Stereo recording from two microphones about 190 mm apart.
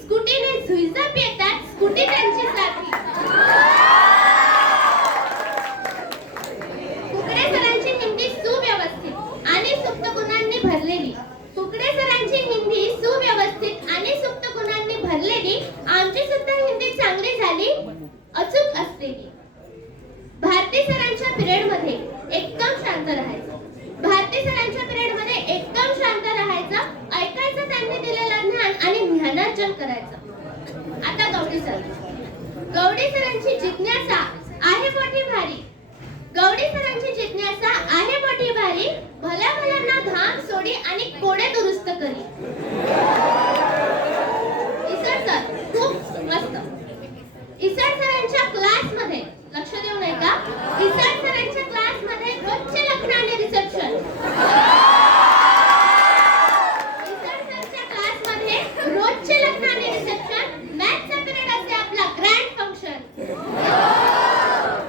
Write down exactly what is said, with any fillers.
स्कूटीने झुंजा पेटात scooty त्यांची साथी. कुकडे सरांची हिंदी सुव्यवस्थित आणि सुप्त गुणांनी भरलेली. कुकडे सरांची हिंदी सुव्यवस्थित आणि सुप्त गुणांनी भरलेली. आमची सुद्धा हिंदी चांगली झाली, अचूक असलेली. भारती सरांच्या पिरियड मध्ये एकदम शांत राहायचं. भारती सरांच्या पिरियड मध्ये एकदम शांत राहायचं, ऐकायचं त्यांनी दिलेलं ज्ञान आणि ज्ञानार्जन करायचं. आता गवडी सर. गवडी सरांची जिज्ञासा आहे मोठी भारी. गवडी सरांची जिज्ञासा आहे मोठी भारी. भल्या भल्यांना घाम सोडी आणि कोडे दुरुस्त करी. इसर सर खूप मस्त. इसर सरांच्या क्लास मध्ये लक्ष देऊ नये का? इसर सरांच्या क्लास मध्ये रोजचे लग्न आणि रिसेप्शन. इसर सरांच्या क्लास मध्ये रोजचे लग्न आणि रिसेप्शन. मॅथ्सचा पिरियड असते आपला ग्रँड फंक्शन.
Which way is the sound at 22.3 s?
55° right (ahead or behind).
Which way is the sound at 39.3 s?
55° right (ahead or behind).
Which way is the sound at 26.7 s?
55° right (ahead or behind).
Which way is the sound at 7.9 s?
55° right (ahead or behind).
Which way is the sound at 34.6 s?
55° right (ahead or behind).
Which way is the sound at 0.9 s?
55° right (ahead or behind).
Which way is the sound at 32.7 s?
55° right (ahead or behind).